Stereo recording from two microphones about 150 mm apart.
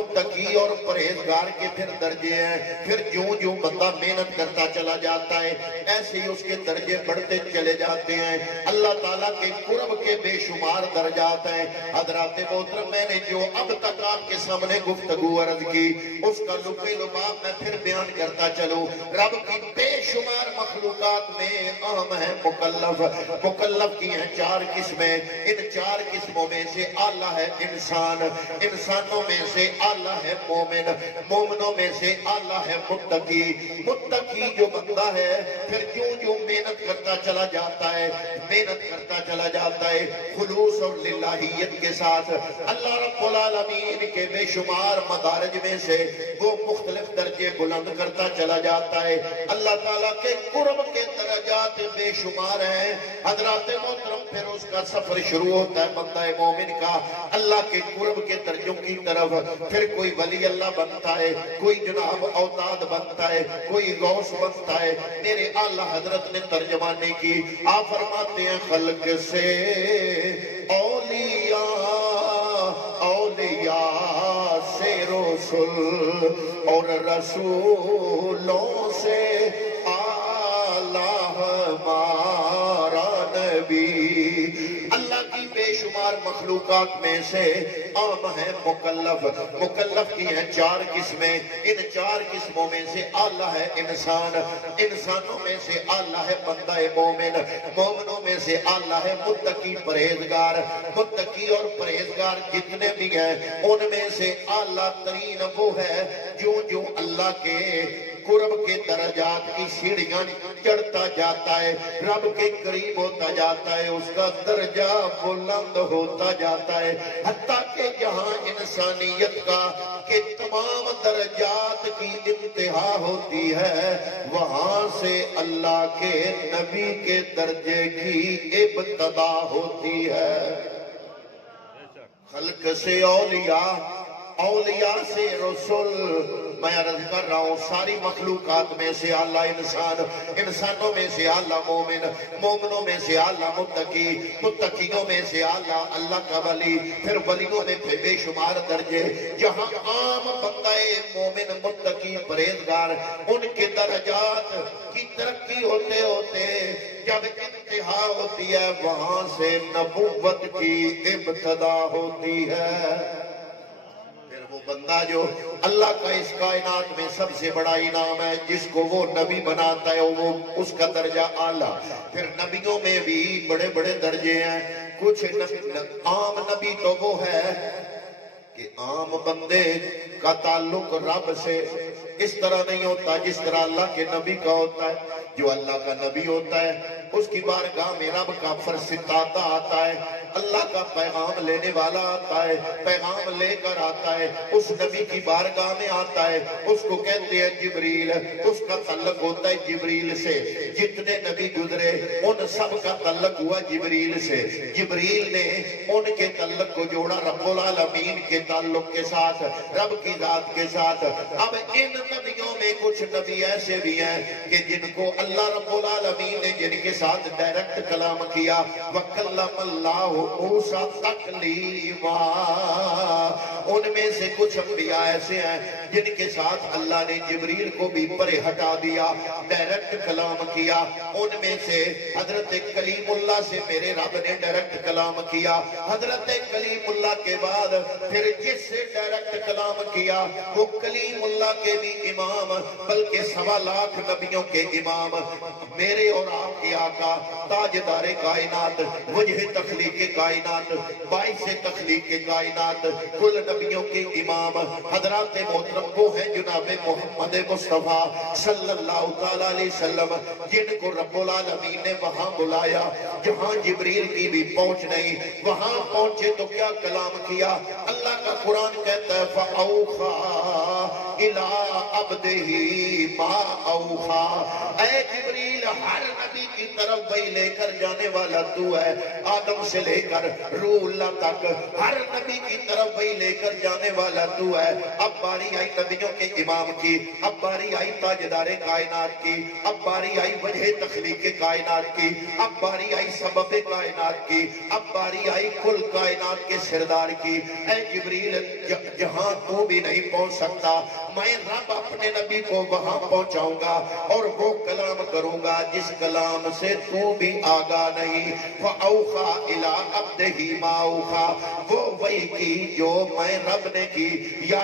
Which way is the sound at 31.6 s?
20° right (ahead or behind).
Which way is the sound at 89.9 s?
20° right (ahead or behind).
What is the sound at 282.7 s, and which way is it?
A man's voice, 20° right (ahead or behind).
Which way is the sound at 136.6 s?
20° right (ahead or behind).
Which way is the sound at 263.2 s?
20° right (ahead or behind).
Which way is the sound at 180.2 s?
20° right (ahead or behind).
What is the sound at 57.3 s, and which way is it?
Speech, 20° right (ahead or behind).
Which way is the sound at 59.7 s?
20° right (ahead or behind).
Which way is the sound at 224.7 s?
20° right (ahead or behind).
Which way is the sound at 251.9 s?
20° right (ahead or behind).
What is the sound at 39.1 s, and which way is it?
A man's voice, 20° right (ahead or behind).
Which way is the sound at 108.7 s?
20° right (ahead or behind).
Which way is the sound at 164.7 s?
20° right (ahead or behind).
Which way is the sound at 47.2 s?
20° right (ahead or behind).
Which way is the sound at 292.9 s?
20° right (ahead or behind).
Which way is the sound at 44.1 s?
20° right (ahead or behind).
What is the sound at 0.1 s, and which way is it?
A man's voice, 20° right (ahead or behind).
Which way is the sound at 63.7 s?
20° right (ahead or behind).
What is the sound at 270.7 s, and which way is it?
Music, 20° right (ahead or behind).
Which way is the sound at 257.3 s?
20° right (ahead or behind).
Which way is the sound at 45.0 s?
20° right (ahead or behind).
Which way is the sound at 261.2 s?
20° right (ahead or behind).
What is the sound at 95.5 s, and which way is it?
A man's voice, 20° right (ahead or behind).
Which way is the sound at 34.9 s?
20° right (ahead or behind).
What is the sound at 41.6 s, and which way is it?
Speech, 20° right (ahead or behind).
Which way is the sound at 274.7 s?
20° right (ahead or behind).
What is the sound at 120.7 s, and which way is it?
Mantra, 20° right (ahead or behind).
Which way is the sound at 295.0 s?
20° right (ahead or behind).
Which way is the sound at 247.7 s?
20° right (ahead or behind).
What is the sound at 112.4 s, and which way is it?
Mantra, 20° right (ahead or behind).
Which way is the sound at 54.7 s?
20° right (ahead or behind).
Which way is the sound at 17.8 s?
20° right (ahead or behind).